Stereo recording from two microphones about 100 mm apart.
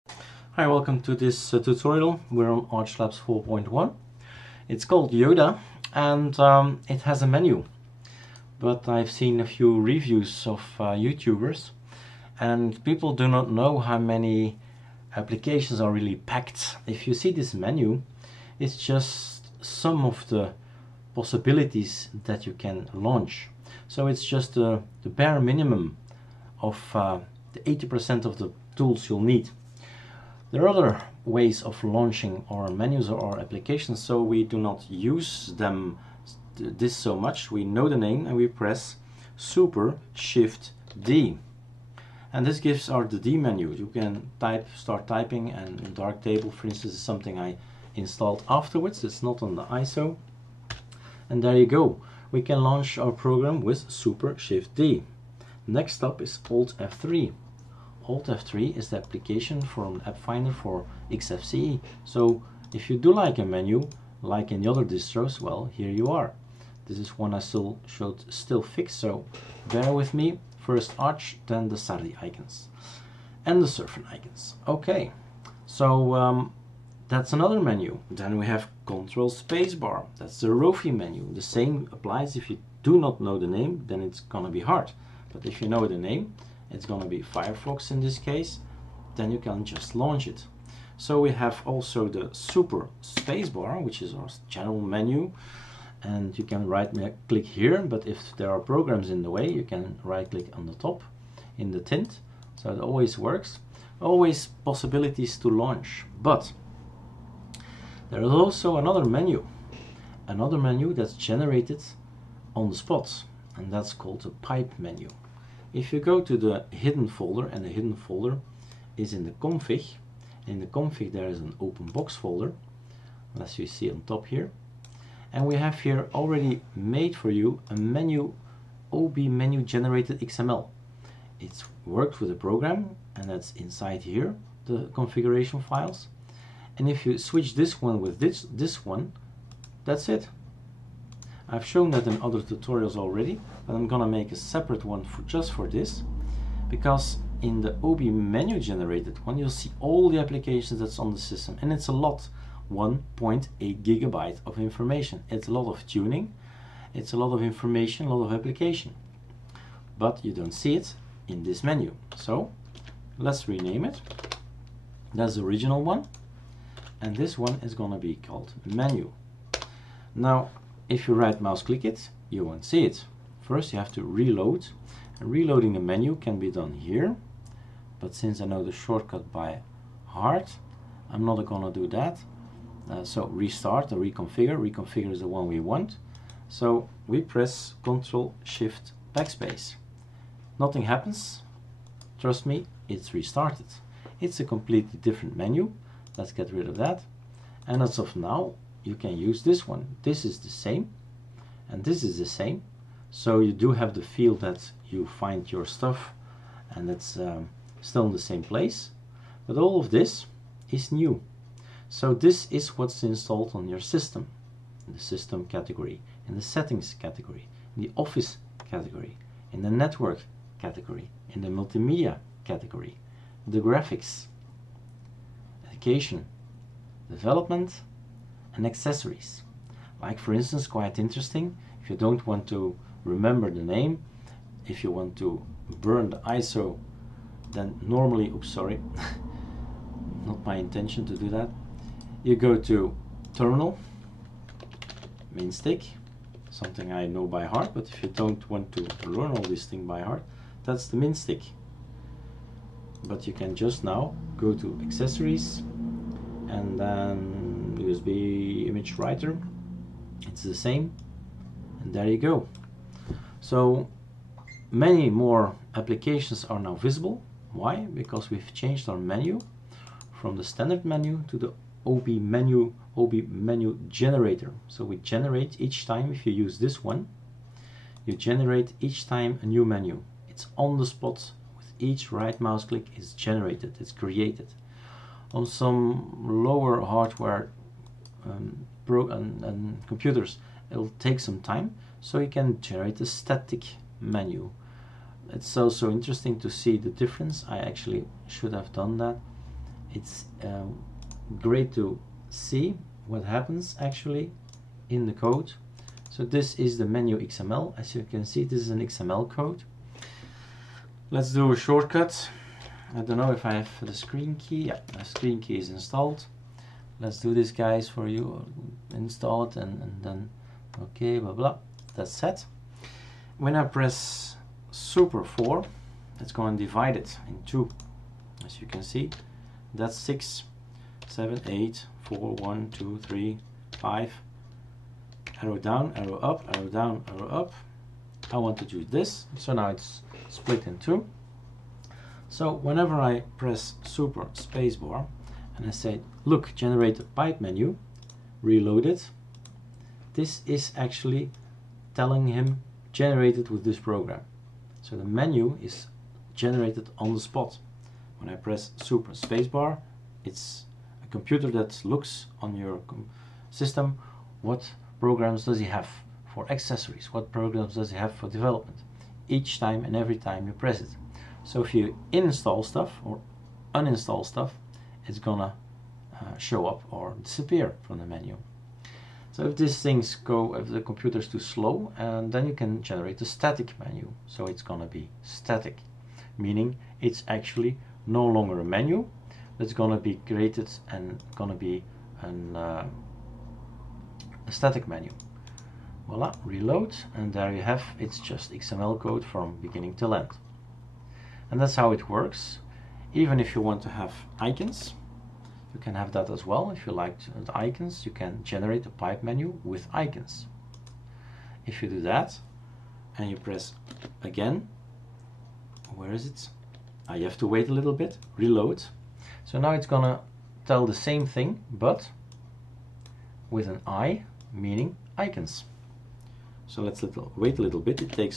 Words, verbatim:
Hi, welcome to this uh, tutorial. We're on ArchLabs four point one. It's called Yoda and um, it has a menu, but I've seen a few reviews of uh, YouTubers and people do not know how many applications are really packed. If you see this menu, it's just some of the possibilities that you can launch. So it's just uh, the bare minimum of uh, the eighty percent of the tools you'll need. There are other ways of launching our menus or our applications, so we do not use them this so much. We know the name and we press Super Shift D. And this gives our the D menu. You can type, start typing, and Darktable, for instance, is something I installed afterwards. It's not on the I S O. And there you go. We can launch our program with Super Shift D. Next up is Alt F three. Alt F three is the application from App Finder for X F C E. So if you do like a menu, like in the other distros, well, here you are. This is one I still should still fix, so bear with me. First Arch, then the Sardi icons and the Surfn icons. Okay, so um, that's another menu. Then we have Control Spacebar. That's the Rofi menu. The same applies. If you do not know the name, then it's gonna be hard. But if you know the name, it's going to be Firefox in this case, then you can just launch it. So we have also the Super Spacebar, which is our general menu, and you can right click here, but if there are programs in the way, you can right click on the top in the tint, so it always works. Always possibilities to launch, but there is also another menu, another menu that's generated on the spot, and that's called the pipe menu. If you go to the hidden folder, and the hidden folder is in the config, in the config there is an open box folder, as you see on top here, and we have here already made for you a menu, O B menu generated X M L. It's worked with a program, and that's inside here, the configuration files. And if you switch this one with this, this one, that's it. I've shown that in other tutorials already, but I'm gonna make a separate one for just for this, because in the O B menu generated one you'll see all the applications that's on the system, and it's a lot. one point eight gigabyte of information. It's a lot of tuning, it's a lot of information, a lot of application, but you don't see it in this menu. So let's rename it. That's the original one, and this one is gonna be called menu. Now if you right mouse click it, you won't see it. First you have to reload, and reloading the menu can be done here, but since I know the shortcut by heart, I'm not gonna do that. Uh, so restart or reconfigure. Reconfigure is the one we want. So we press Control Shift Backspace. Nothing happens. Trust me, it's restarted. It's a completely different menu. Let's get rid of that. And as of now, you can use this one. This is the same, and this is the same. So you do have the feel that you find your stuff, and it's um, still in the same place. But all of this is new. So this is what's installed on your system, in the system category, in the settings category, in the office category, in the network category, in the multimedia category, the graphics, education, development, and accessories. Like for instance, quite interesting, if you don't want to remember the name, if you want to burn the I S O, then normally, oops, sorry, not my intention to do that. You go to terminal, main stick, something I know by heart, but if you don't want to learn all these things by heart, that's the min stick. But you can just now go to accessories and then U S B image writer. It's the same, and there you go. So many more applications are now visible. Why? Because we've changed our menu from the standard menu to the O B menu, O B menu generator. So we generate each time, if you use this one, you generate each time a new menu. It's on the spot. With each right mouse click is generated, it's created. On some lower hardware um, pro and, and computers, it'll take some time, so you can generate a static menu. It's also interesting to see the difference. I actually should have done that. It's um, great to see what happens actually in the code. So this is the menu X M L. As you can see, this is an X M L code. Let's do a shortcut. I don't know if I have the screen key. Yeah, the screen key is installed. Let's do this, guys, for you. Install it and, and then okay, blah blah. That's set. When I press Super four, let's go and divide it in two. As you can see, that's six, seven, eight, four, one, two, three, five. Arrow down, arrow up, arrow down, arrow up. I want to do this, so now it's split in two. So whenever I press Super spacebar and I say, look, generate a pipe menu, reload it, this is actually telling him generated with this program. So the menu is generated on the spot. When I press Super spacebar, it's a computer that looks on your system. What programs does he have for accessories? What programs does he have for development? Each time and every time you press it. So if you install stuff or uninstall stuff, it's gonna uh, show up or disappear from the menu. So if these things go, if the computer is too slow, and then you can generate a static menu. So it's gonna be static, meaning it's actually no longer a menu. It's gonna be created and gonna be an, uh, a static menu. Voila, reload, and there you have, it's just X M L code from beginning till end. And that's how it works. Even if you want to have icons, you can have that as well. If you like the icons, you can generate a pipe menu with icons. If you do that, and you press again, where is it? Ah, you have to wait a little bit, reload. So now it's gonna tell the same thing, but with an I, meaning icons. So let's little, wait a little bit, it takes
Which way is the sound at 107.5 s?
5° right (ahead or behind).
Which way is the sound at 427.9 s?
10° right (ahead or behind).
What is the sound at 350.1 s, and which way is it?
Speech, 5° right (ahead or behind).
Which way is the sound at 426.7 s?
Centre (ahead or behind).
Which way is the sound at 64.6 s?
20° right (ahead or behind).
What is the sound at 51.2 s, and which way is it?
Speech, 10° right (ahead or behind).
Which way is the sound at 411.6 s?
5° right (ahead or behind).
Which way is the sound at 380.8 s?
10° right (ahead or behind).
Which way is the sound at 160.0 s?
5° right (ahead or behind).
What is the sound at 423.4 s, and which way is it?
Speech, 10° right (ahead or behind).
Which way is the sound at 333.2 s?
Centre (ahead or behind).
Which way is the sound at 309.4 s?
5° right (ahead or behind).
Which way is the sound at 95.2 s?
5° right (ahead or behind).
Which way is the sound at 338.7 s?
Centre (ahead or behind).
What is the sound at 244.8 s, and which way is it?
Typing, 10° right (ahead or behind).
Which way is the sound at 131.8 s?
5° right (ahead or behind).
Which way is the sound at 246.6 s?
10° right (ahead or behind).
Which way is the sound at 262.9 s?
5° right (ahead or behind).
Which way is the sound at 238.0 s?
5° right (ahead or behind).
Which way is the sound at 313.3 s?
5° right (ahead or behind).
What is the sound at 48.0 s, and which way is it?
Speech, 5° right (ahead or behind).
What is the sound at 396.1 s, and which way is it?
Speech, 10° right (ahead or behind).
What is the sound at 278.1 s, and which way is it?
Speech, 10° right (ahead or behind).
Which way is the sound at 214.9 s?
10° right (ahead or behind).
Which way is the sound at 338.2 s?
5° left (ahead or behind).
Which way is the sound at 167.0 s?
Centre (ahead or behind).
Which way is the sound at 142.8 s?
5° right (ahead or behind).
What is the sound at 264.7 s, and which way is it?
Speech, 5° right (ahead or behind).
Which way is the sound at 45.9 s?
5° right (ahead or behind).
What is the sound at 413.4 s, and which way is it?
Speech, centre (ahead or behind).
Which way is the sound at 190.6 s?
Centre (ahead or behind).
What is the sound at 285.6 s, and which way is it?
Speech, 5° right (ahead or behind).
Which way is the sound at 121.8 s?
15° left (ahead or behind).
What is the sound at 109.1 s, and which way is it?
Speech, 10° right (ahead or behind).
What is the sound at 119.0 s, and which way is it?
Speech, 5° right (ahead or behind).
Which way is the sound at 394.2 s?
10° right (ahead or behind).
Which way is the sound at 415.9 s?
Centre (ahead or behind).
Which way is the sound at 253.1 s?
5° right (ahead or behind).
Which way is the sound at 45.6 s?
15° right (ahead or behind).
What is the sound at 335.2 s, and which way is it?
Speech, centre (ahead or behind).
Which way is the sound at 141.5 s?
5° right (ahead or behind).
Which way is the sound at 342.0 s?
10° right (ahead or behind).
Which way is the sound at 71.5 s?
5° right (ahead or behind).